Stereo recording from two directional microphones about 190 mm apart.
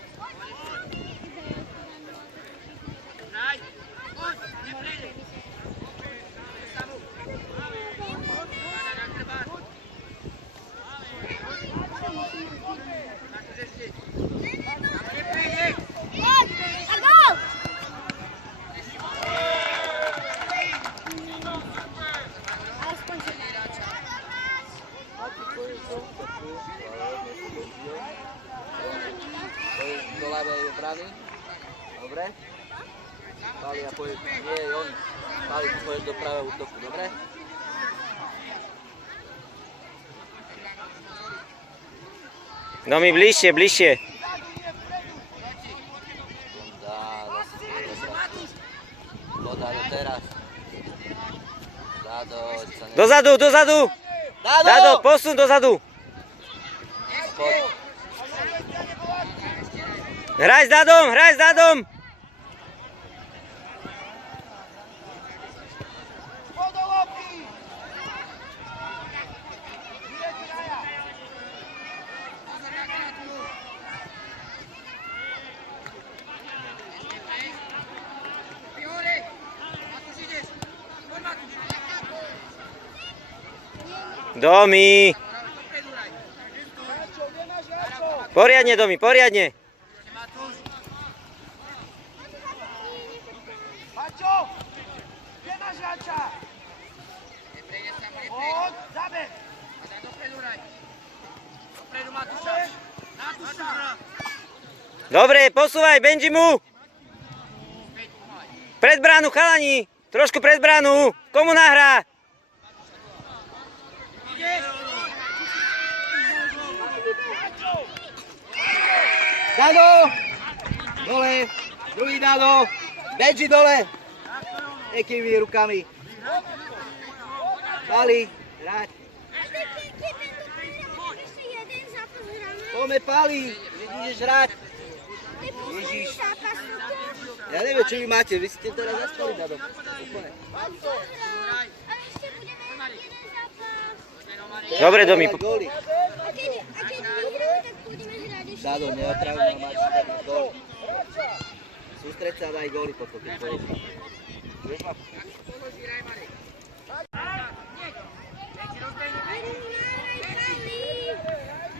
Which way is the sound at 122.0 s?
55° right (ahead or behind).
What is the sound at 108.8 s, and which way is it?
A man's voice, centre (ahead or behind).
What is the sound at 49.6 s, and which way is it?
Speech, 30° right (ahead or behind).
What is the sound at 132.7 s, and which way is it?
Speech, 60° right (ahead or behind).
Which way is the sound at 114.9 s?
15° left (ahead or behind).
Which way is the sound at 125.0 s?
55° right (ahead or behind).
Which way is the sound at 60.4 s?
Centre (ahead or behind).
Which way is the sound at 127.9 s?
60° right (ahead or behind).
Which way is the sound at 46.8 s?
30° right (ahead or behind).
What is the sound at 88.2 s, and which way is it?
Speech, 5° left (ahead or behind).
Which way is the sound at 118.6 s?
45° left (ahead or behind).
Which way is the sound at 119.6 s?
55° right (ahead or behind).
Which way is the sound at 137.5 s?
60° right (ahead or behind).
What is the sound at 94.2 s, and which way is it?
Speech, 45° left (ahead or behind).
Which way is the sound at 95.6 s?
45° left (ahead or behind).